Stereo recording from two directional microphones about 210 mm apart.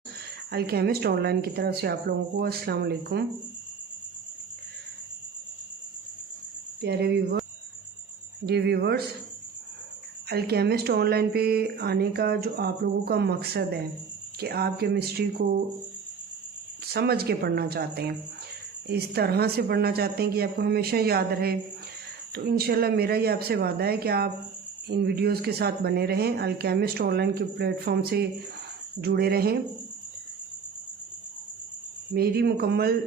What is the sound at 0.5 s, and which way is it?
Speech, 50° right (ahead or behind).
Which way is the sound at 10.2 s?
50° right (ahead or behind).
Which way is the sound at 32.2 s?
50° right (ahead or behind).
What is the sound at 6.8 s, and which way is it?
Speech, 50° right (ahead or behind).